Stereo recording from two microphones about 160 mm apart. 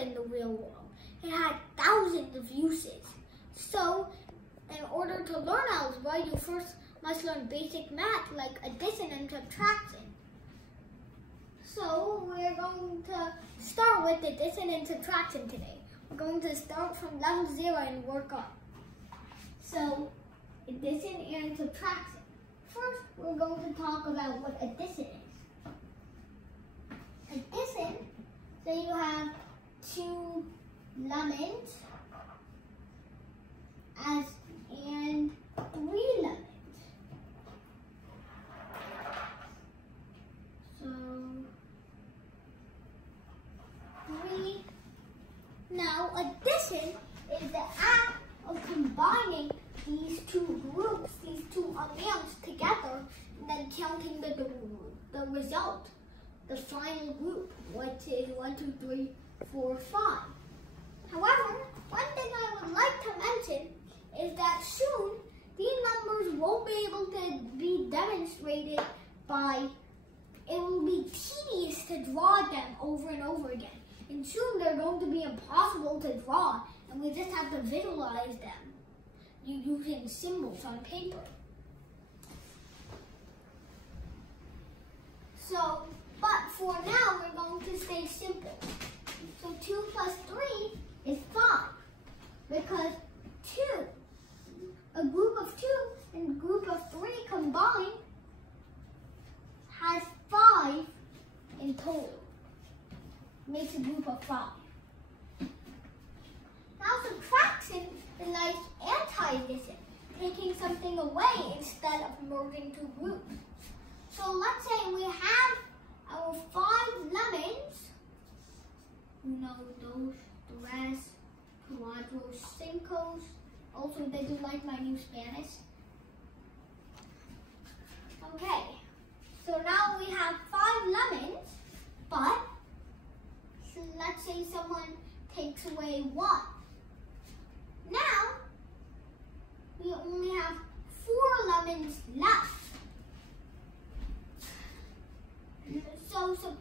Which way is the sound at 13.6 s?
15° right (ahead or behind).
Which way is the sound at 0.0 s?
10° right (ahead or behind).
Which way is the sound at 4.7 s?
10° right (ahead or behind).